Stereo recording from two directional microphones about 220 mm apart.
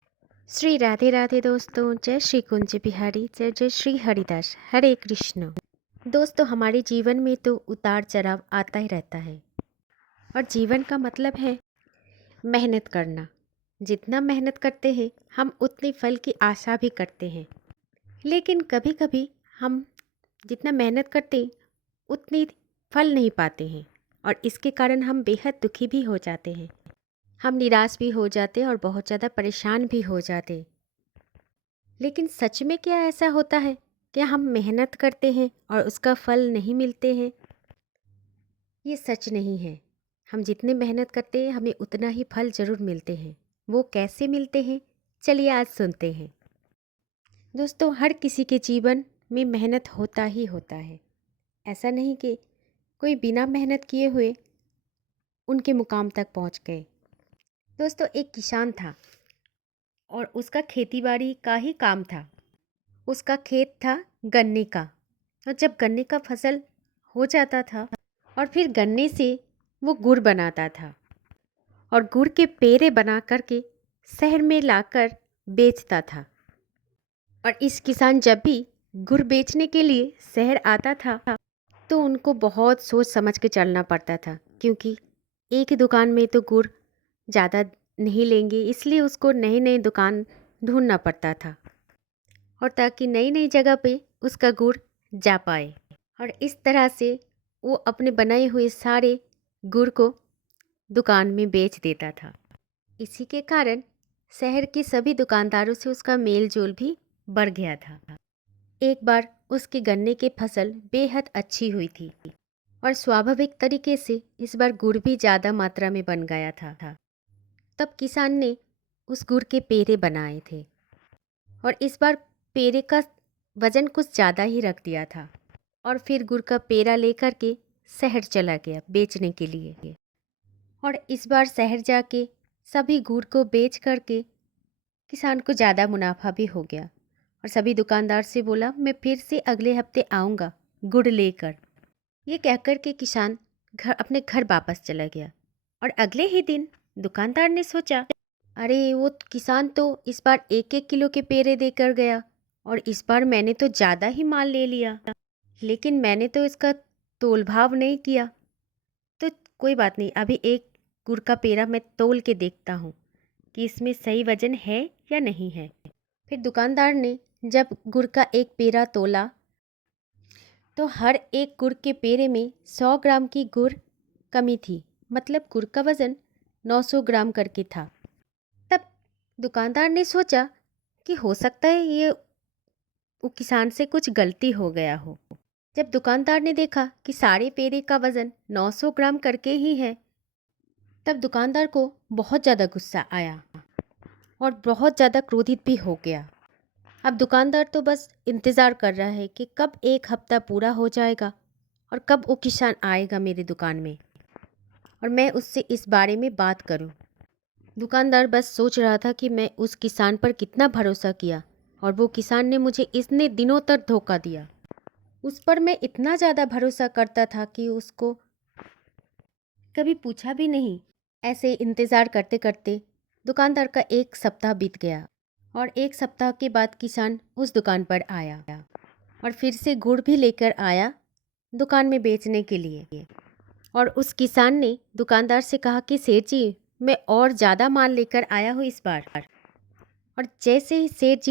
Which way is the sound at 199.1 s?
50° right (ahead or behind).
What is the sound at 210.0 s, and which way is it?
Speech, 60° right (ahead or behind).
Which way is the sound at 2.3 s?
60° right (ahead or behind).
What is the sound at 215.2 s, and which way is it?
A woman's voice, 30° right (ahead or behind).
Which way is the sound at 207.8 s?
35° right (ahead or behind).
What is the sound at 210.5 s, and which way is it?
A woman's voice, 35° right (ahead or behind).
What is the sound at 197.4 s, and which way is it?
A woman's voice, 35° right (ahead or behind).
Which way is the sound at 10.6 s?
60° right (ahead or behind).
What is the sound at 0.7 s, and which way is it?
A woman's voice, 50° right (ahead or behind).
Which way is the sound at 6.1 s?
50° right (ahead or behind).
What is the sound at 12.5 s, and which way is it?
A woman's voice, 50° right (ahead or behind).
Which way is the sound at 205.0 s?
35° right (ahead or behind).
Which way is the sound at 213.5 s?
35° right (ahead or behind).